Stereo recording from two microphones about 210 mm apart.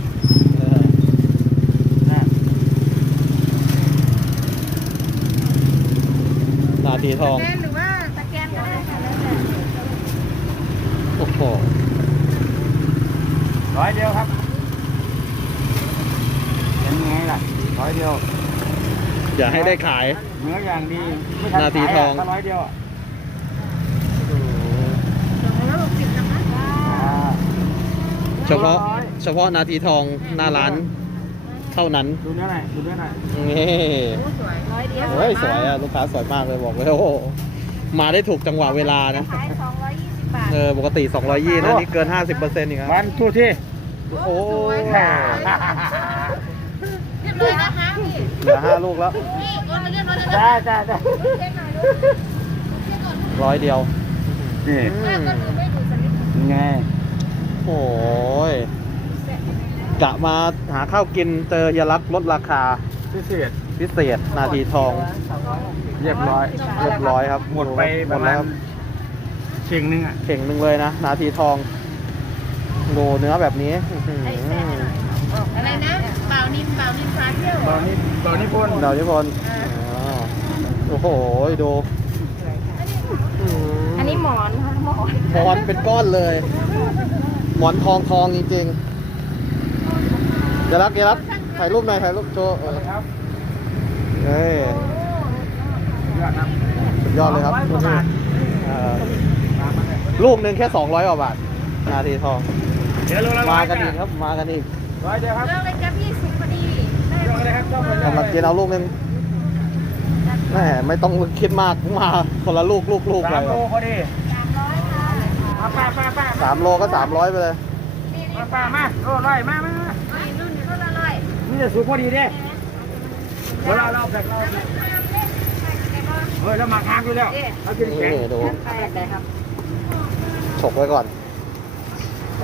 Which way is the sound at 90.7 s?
25° left (ahead or behind).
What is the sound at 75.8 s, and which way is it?
Vehicle, 45° left (ahead or behind).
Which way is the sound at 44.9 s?
40° right (ahead or behind).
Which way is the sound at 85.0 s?
15° left (ahead or behind).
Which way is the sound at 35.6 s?
25° left (ahead or behind).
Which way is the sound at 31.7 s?
40° left (ahead or behind).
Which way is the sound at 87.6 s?
20° left (ahead or behind).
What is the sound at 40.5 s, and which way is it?
Speech, 30° left (ahead or behind).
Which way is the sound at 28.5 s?
55° left (ahead or behind).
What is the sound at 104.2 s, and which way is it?
Speech, 20° left (ahead or behind).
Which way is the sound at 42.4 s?
5° right (ahead or behind).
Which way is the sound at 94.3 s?
25° left (ahead or behind).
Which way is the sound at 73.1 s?
5° right (ahead or behind).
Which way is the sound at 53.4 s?
5° right (ahead or behind).